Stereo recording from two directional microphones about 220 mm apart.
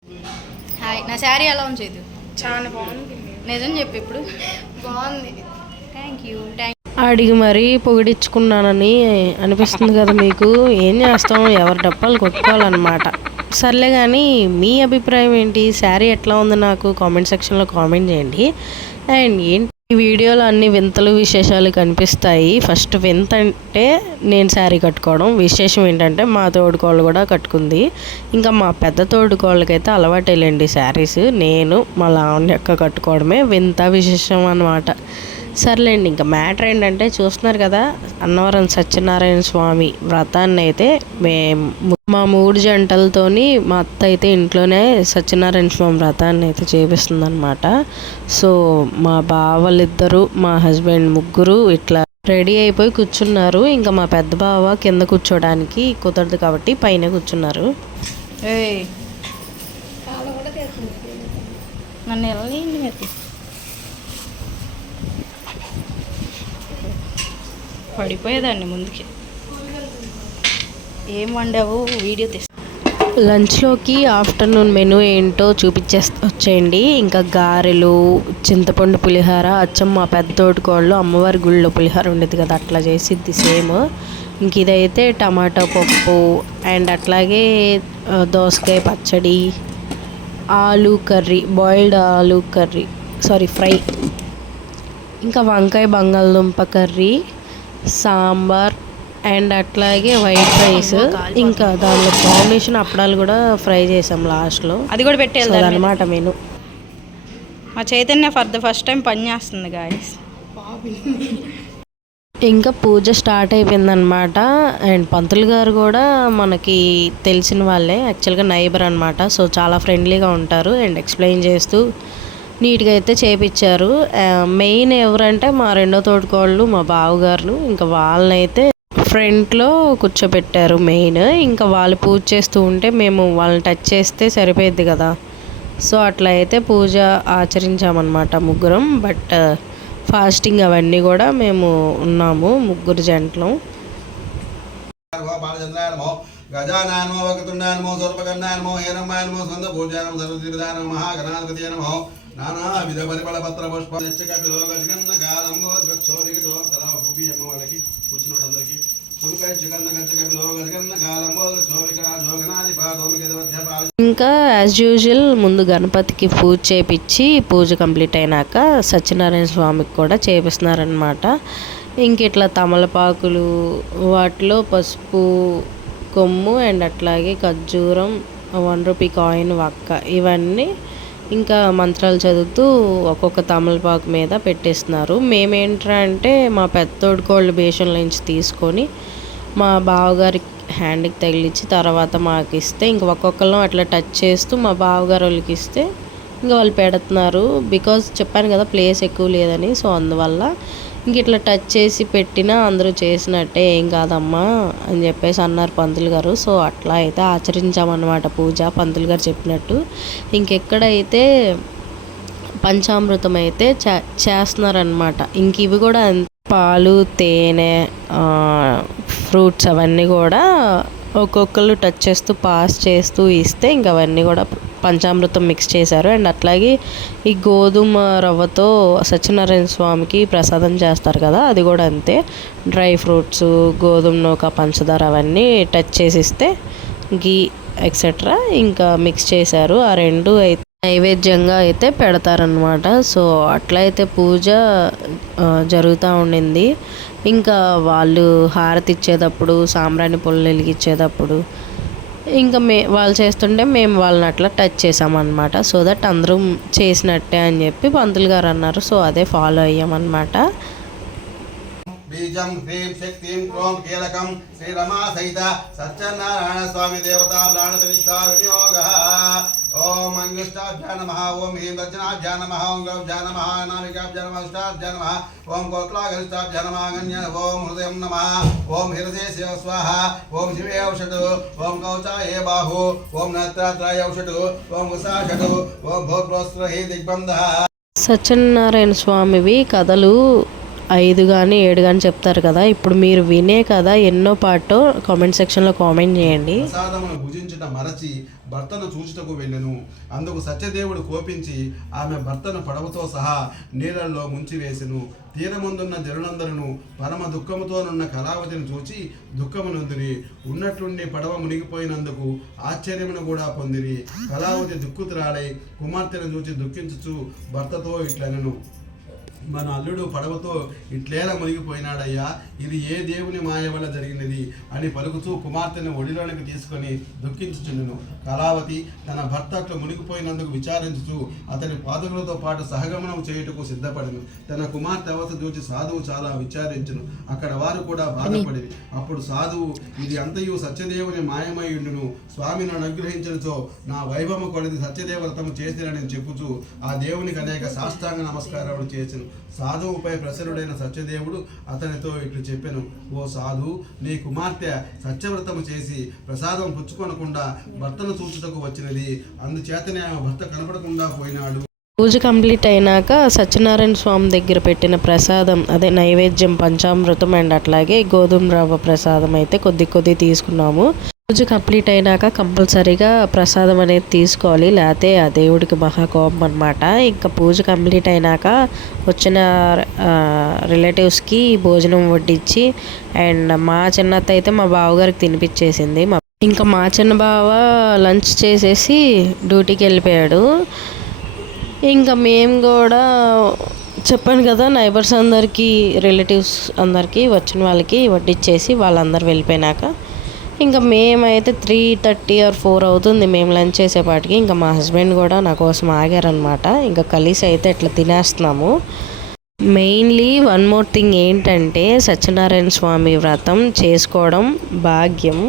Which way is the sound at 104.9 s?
10° left (ahead or behind).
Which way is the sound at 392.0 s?
45° right (ahead or behind).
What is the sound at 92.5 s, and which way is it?
Speech, 40° right (ahead or behind).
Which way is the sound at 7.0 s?
45° right (ahead or behind).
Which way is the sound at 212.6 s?
35° right (ahead or behind).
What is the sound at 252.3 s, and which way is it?
A woman's voice, 40° right (ahead or behind).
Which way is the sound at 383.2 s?
45° right (ahead or behind).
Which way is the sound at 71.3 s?
30° left (ahead or behind).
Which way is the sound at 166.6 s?
45° right (ahead or behind).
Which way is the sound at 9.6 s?
Centre (ahead or behind).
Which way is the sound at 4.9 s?
15° left (ahead or behind).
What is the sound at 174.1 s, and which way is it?
Speech, 35° right (ahead or behind).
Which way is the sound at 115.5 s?
45° right (ahead or behind).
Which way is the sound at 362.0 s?
45° right (ahead or behind).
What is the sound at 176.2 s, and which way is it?
Speech, 35° right (ahead or behind).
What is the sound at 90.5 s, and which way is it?
Speech, 45° right (ahead or behind).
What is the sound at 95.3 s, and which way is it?
Speech, 45° right (ahead or behind).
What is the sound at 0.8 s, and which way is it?
A woman's voice, 5° right (ahead or behind).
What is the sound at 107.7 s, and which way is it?
A woman's voice, 5° left (ahead or behind).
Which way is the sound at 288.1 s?
35° right (ahead or behind).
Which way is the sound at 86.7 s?
45° right (ahead or behind).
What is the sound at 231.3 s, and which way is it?
A woman's voice, 40° right (ahead or behind).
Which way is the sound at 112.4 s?
45° right (ahead or behind).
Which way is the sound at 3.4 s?
Centre (ahead or behind).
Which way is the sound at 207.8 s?
30° right (ahead or behind).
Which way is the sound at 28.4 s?
45° right (ahead or behind).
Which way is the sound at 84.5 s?
45° right (ahead or behind).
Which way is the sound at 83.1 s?
40° right (ahead or behind).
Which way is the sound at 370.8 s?
40° right (ahead or behind).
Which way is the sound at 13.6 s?
45° right (ahead or behind).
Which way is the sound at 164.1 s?
45° right (ahead or behind).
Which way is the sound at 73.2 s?
45° right (ahead or behind).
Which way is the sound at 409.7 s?
50° right (ahead or behind).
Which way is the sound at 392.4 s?
45° right (ahead or behind).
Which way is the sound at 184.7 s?
35° right (ahead or behind).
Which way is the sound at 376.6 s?
45° right (ahead or behind).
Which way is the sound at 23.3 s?
50° right (ahead or behind).